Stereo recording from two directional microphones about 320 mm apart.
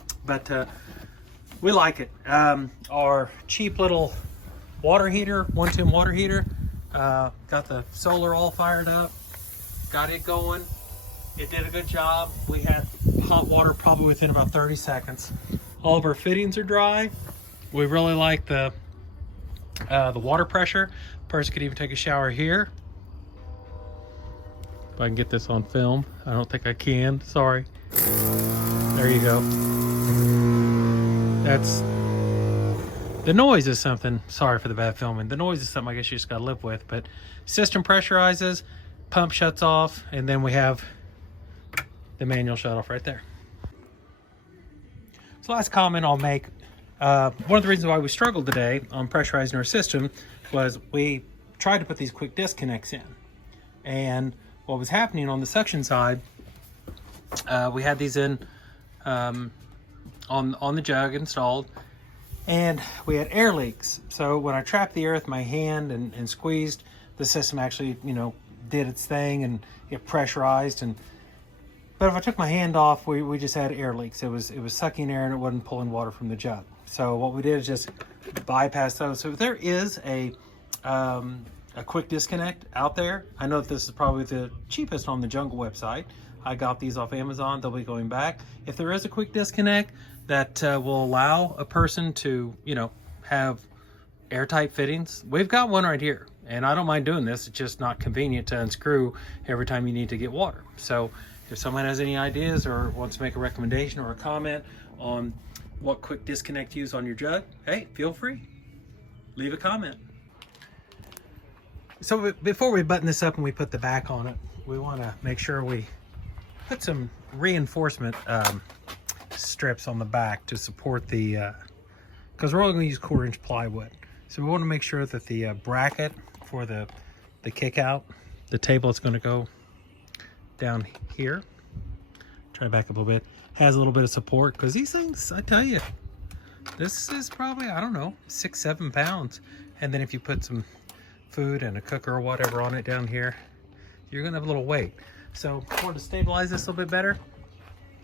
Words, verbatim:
but uh, we like it. Um, our cheap little water heater, one ten water heater, uh, got the solar all fired up, got it going. It did a good job. We had hot water probably within about thirty seconds. All of our fittings are dry. We really like the uh, the water pressure. Person could even take a shower here. If I can get this on film. I don't think I can, sorry. There you go. That's, the noise is something, sorry for the bad filming. The noise is something I guess you just gotta live with, but system pressurizes, pump shuts off, and then we have the manual shut off right there. So last comment I'll make, uh, one of the reasons why we struggled today on pressurizing our system was we tried to put these quick disconnects in. And what was happening on the suction side, uh, we had these in um, on, on the jug installed, and we had air leaks. So when I trapped the air with my hand and, and squeezed, the system actually, you know, did its thing and it pressurized. And but if I took my hand off, we, we just had air leaks. It was it was sucking air and it wasn't pulling water from the jug. So what we did is just bypass those. So if there is a um, a quick disconnect out there, I know that this is probably the cheapest on the Jungle website. I got these off Amazon. They'll be going back. If there is a quick disconnect that uh, will allow a person to, you know, have airtight fittings, we've got one right here. And I don't mind doing this. It's just not convenient to unscrew every time you need to get water. So if someone has any ideas or wants to make a recommendation or a comment on what quick disconnect to use on your jug, hey, feel free. Leave a comment. So before we button this up and we put the back on it, we want to make sure we put some reinforcement um, strips on the back to support the, uh, because we're only going to use quarter inch plywood. So we want to make sure that the uh, bracket for the, the kick out, the table is going to go down here. Try to back up a little bit. Has a little bit of support, because these things, I tell you, this is probably, I don't know, six, seven pounds. And then if you put some food and a cooker or whatever on it down here, you're going to have a little weight. So I wanted to stabilize this a little bit better.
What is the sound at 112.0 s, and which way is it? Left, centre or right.
Speech, centre.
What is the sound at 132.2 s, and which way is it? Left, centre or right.
Speech, centre.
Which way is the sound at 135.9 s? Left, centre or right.
Centre.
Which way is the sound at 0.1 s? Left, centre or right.
Centre.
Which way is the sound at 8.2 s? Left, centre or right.
Right.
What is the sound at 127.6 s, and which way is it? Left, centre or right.
Speech, centre.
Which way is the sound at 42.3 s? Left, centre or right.
Centre.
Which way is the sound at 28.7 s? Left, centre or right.
Centre.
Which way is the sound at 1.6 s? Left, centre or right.
Centre.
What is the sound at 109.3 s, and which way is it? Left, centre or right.
Speech, centre.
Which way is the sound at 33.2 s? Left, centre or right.
Centre.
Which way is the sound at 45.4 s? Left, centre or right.
Centre.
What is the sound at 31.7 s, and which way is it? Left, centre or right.
Music, right.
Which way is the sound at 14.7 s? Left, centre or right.
Centre.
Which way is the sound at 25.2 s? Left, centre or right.
Centre.